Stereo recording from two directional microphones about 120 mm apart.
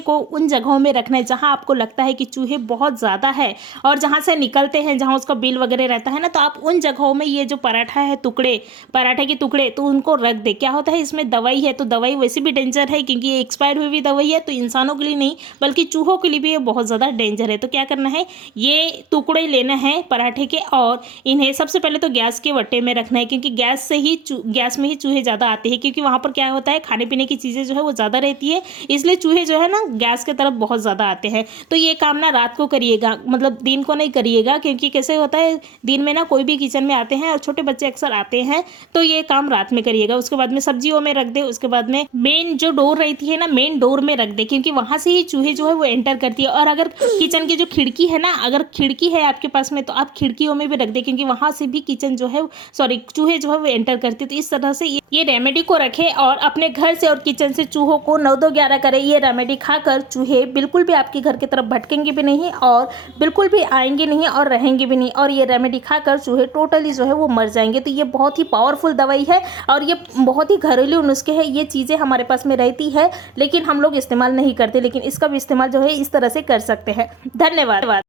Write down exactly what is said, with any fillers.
को उन जगहों में रखना है जहाँ आपको लगता है कि चूहे बहुत ज़्यादा है और जहाँ से निकलते हैं, जहाँ उसका बिल वगैरह रहता है ना, तो आप उन जगहों में ये जो पराठा है, टुकड़े पराठे के टुकड़े, तो उनको रख दे। क्या होता है, इसमें दवाई है, तो दवाई वैसे भी डेंजर है क्योंकि ये एक्सपायर हुई हुई दवाई है, तो इंसानों के लिए नहीं बल्कि चूहों के लिए भी ये बहुत ज़्यादा डेंजर है। तो क्या करना है, ये टुकड़े लेना है पराठे के और इन्हें सबसे पहले तो गैस के वट्टे में रखना है क्योंकि गैस से ही गैस में ही चूहे ज़्यादा आते हैं क्योंकि वहाँ पर क्या होता है, खाने पीने की चीज़ें जो है वो ज़्यादा रहती है, इसलिए चूहे जो है ना गैस की तरफ बहुत ज़्यादा आते हैं। तो ये काम ना रात को करिएगा, मतलब दिन को नहीं करिएगा क्योंकि कैसे होता है, दिन में ना कोई भी किचन में आते हैं और छोटे बच्चे अक्सर आते हैं, तो ये काम रात में करिएगा। उसके बाद में सब्जियों में रख दे, उसके बाद में मेन जो डोर रहती है ना, मेन डोर में रख दे क्योंकि वहाँ से ही चूहे जो है वो एंटर करती है। और अगर किचन की जो खिड़की है ना, अगर खिड़की है आपके पास में तो आप खिड़कियों में भी रख दे क्योंकि वहाँ से भी किचन जो है सॉरी चूहे जो है वो एंटर करती है। तो इस तरह से ये रेमेडी को रखे और अपने घर से और किचन से चूहों को नौ दो ग्यारह करे। ये रेमेडी खाकर चूहे बिल्कुल भी आपके घर की तरफ भटकेंगे भी नहीं और बिल्कुल भी आएंगे नहीं और रहेंगे भी नहीं, और ये रेमेडी खाकर चूहे टोटली जो है वो मर जाएंगे। तो ये बहुत ही पावरफुल दवाई है और ये बहुत ही घरेलू नुस्खे हैं। ये चीज़ें हमारे पास में रहती है लेकिन हम लोग इस्तेमाल नहीं करते, लेकिन इसका भी इस्तेमाल जो है इस तरह से कर सकते हैं। धन्यवाद।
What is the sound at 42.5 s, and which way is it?
Speech, 35° right (ahead or behind).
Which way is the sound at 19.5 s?
50° right (ahead or behind).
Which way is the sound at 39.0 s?
40° right (ahead or behind).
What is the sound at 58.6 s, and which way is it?
A woman's voice, 40° right (ahead or behind).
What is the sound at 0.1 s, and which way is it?
Speech, 30° right (ahead or behind).